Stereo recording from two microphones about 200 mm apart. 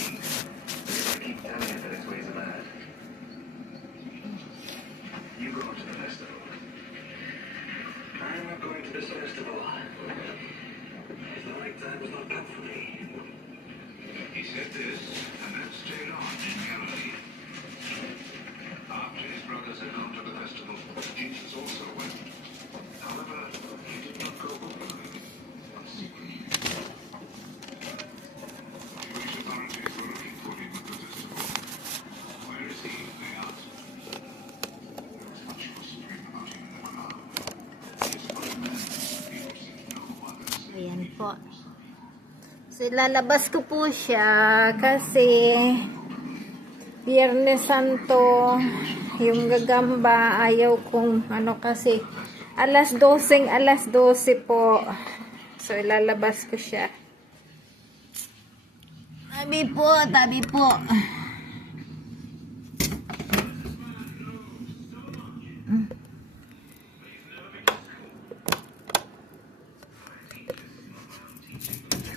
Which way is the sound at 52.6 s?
10° right (ahead or behind).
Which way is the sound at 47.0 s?
15° right (ahead or behind).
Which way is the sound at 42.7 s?
10° right (ahead or behind).